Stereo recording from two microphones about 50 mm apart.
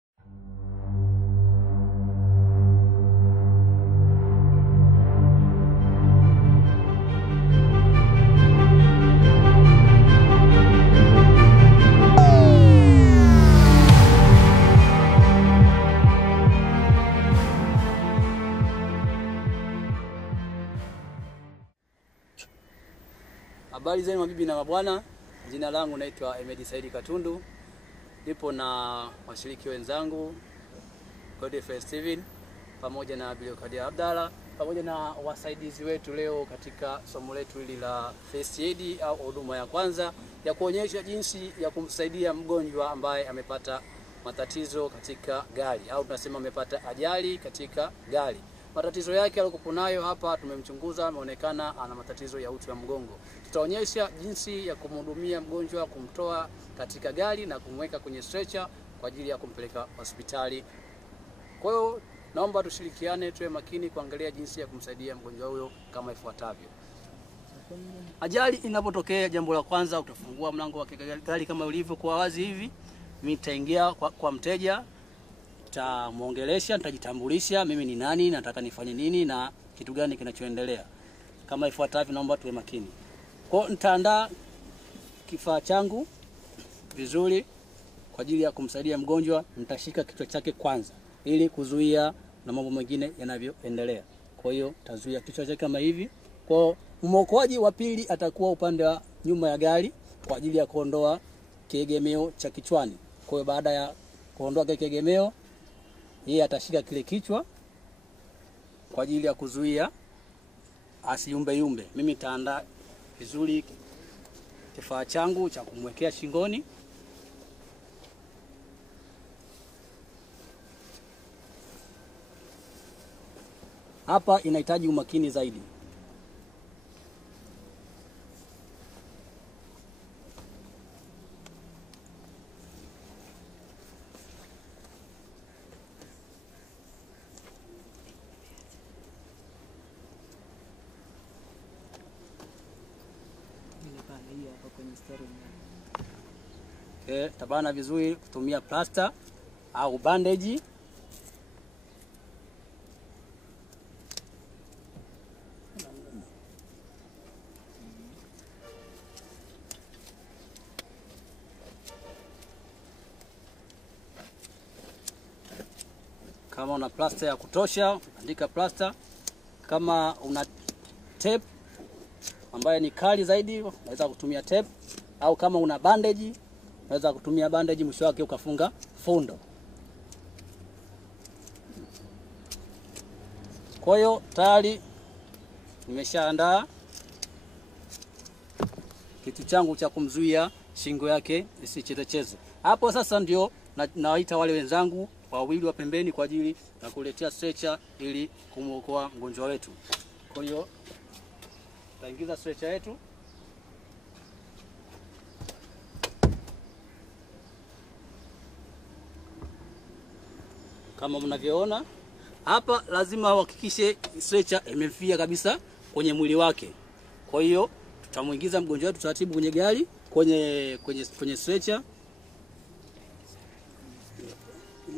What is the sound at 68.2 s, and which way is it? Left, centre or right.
A man's voice, centre.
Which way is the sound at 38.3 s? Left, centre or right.
Centre.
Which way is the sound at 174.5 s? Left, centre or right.
Centre.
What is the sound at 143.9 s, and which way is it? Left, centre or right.
Pigeon, centre.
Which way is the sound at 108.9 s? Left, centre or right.
Centre.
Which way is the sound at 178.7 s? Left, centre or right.
Centre.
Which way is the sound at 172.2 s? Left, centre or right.
Centre.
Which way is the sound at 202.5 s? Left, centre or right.
Centre.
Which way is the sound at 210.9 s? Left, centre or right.
Centre.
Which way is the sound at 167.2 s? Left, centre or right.
Centre.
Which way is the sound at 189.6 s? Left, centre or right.
Centre.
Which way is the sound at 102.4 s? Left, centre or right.
Centre.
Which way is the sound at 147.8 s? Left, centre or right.
Right.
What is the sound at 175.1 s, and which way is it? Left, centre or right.
Speech, centre.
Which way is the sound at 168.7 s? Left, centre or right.
Centre.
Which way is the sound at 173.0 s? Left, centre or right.
Centre.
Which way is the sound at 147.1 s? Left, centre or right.
Centre.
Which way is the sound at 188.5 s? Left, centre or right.
Centre.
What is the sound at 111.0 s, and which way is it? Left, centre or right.
A man's voice, centre.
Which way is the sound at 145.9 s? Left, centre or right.
Centre.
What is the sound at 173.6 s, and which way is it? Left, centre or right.
Speech, centre.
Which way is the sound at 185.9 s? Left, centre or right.
Centre.